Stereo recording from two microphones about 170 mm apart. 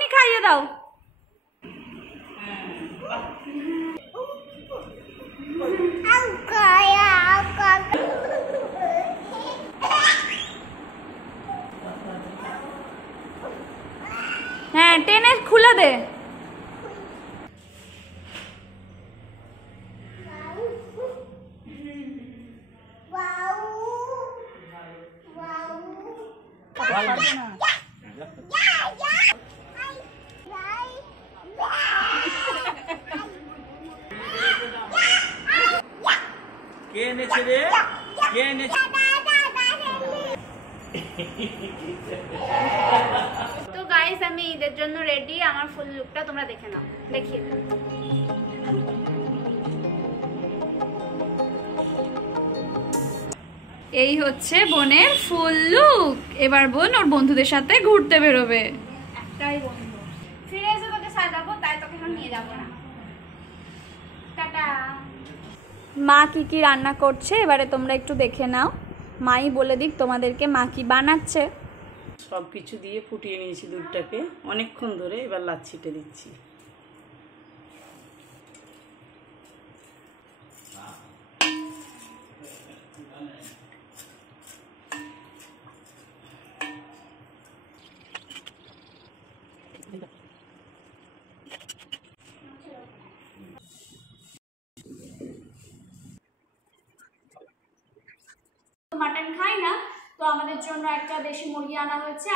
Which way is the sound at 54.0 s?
20° left (ahead or behind).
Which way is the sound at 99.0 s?
10° left (ahead or behind).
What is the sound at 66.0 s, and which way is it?
A woman's voice, 10° right (ahead or behind).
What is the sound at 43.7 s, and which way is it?
A woman's voice, centre (ahead or behind).